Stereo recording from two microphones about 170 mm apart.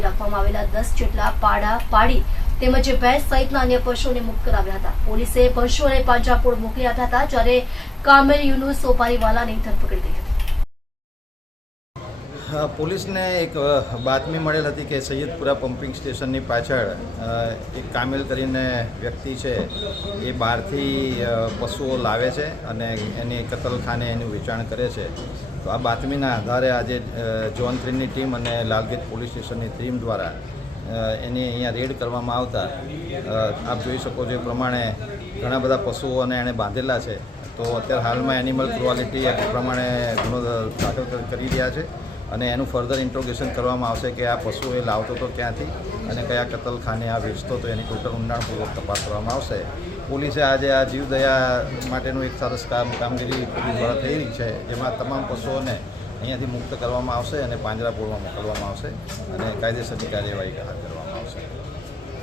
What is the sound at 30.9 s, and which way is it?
A man's voice, 20° left (ahead or behind).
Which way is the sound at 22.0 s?
15° left (ahead or behind).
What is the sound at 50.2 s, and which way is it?
Speech, 15° left (ahead or behind).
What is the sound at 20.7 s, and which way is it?
Music, 20° left (ahead or behind).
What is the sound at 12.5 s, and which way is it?
A man's voice, 15° left (ahead or behind).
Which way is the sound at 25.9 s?
15° left (ahead or behind).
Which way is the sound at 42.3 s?
20° left (ahead or behind).